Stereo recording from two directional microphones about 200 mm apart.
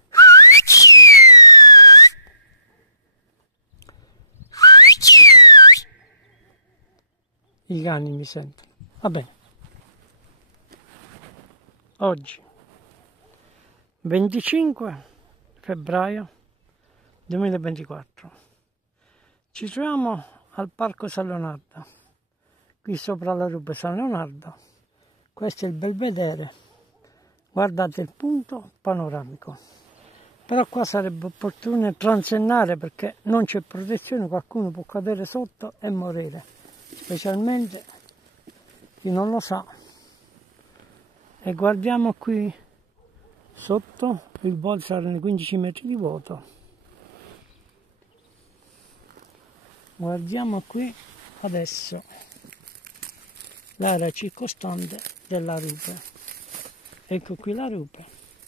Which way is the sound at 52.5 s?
45° right (ahead or behind).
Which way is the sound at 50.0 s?
15° left (ahead or behind).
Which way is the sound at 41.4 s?
10° left (ahead or behind).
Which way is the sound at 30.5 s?
25° left (ahead or behind).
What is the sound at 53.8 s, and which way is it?
Speech, 40° left (ahead or behind).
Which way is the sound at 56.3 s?
40° right (ahead or behind).